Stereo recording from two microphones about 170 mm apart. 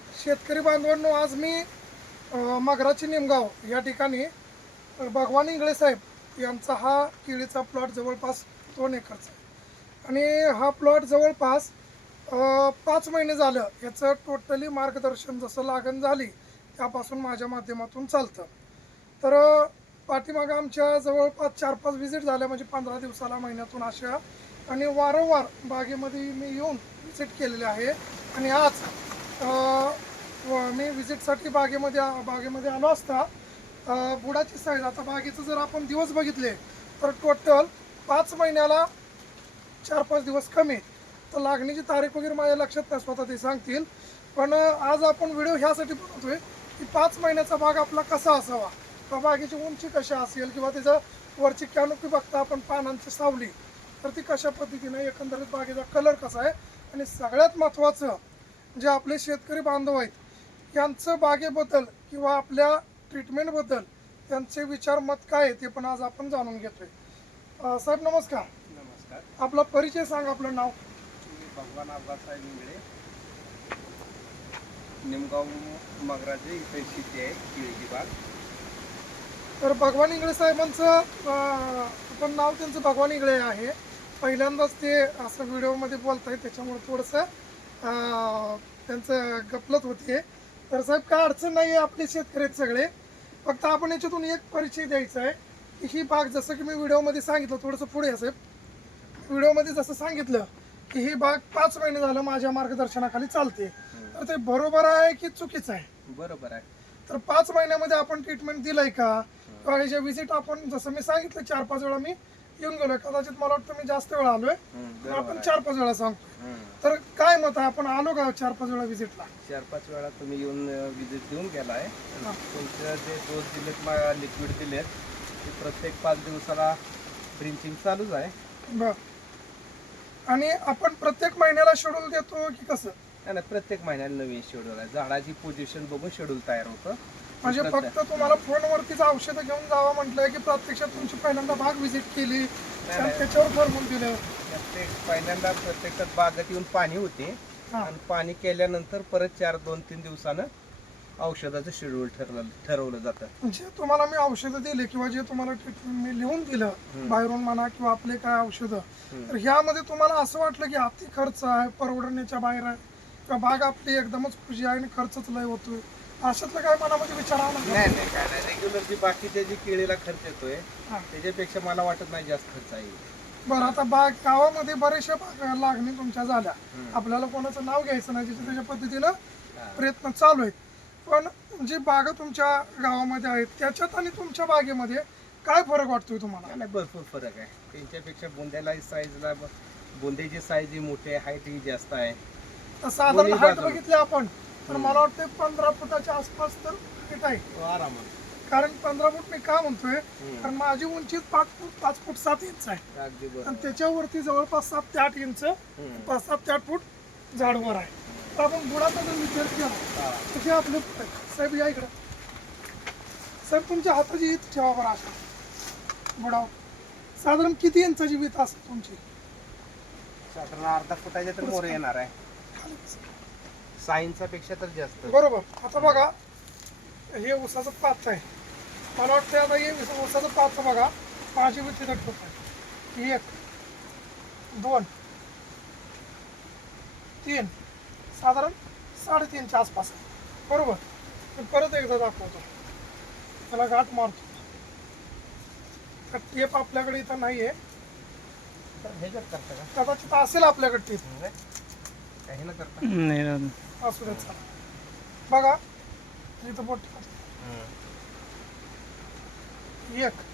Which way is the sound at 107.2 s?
10° right (ahead or behind).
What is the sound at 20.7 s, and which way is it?
Speech, centre (ahead or behind).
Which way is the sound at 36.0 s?
10° left (ahead or behind).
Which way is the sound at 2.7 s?
Centre (ahead or behind).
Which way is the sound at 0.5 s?
Centre (ahead or behind).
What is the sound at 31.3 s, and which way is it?
Speech, centre (ahead or behind).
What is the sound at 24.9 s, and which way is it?
Speech, centre (ahead or behind).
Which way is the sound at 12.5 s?
20° left (ahead or behind).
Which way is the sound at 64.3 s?
5° right (ahead or behind).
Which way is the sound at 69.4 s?
5° right (ahead or behind).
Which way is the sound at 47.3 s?
Centre (ahead or behind).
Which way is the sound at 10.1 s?
Centre (ahead or behind).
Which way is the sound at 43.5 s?
5° right (ahead or behind).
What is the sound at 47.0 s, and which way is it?
Speech, centre (ahead or behind).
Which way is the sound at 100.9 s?
10° right (ahead or behind).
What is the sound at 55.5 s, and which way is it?
Speech, 10° right (ahead or behind).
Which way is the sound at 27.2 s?
Centre (ahead or behind).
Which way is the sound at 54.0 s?
5° right (ahead or behind).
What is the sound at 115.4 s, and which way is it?
Speech, 10° right (ahead or behind).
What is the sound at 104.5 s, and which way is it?
Speech, 5° right (ahead or behind).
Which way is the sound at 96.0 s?
5° right (ahead or behind).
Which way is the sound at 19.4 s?
20° left (ahead or behind).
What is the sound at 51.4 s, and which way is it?
Speech, 5° left (ahead or behind).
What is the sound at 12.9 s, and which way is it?
Speech, centre (ahead or behind).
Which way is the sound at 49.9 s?
Centre (ahead or behind).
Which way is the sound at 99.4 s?
10° right (ahead or behind).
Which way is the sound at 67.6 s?
Centre (ahead or behind).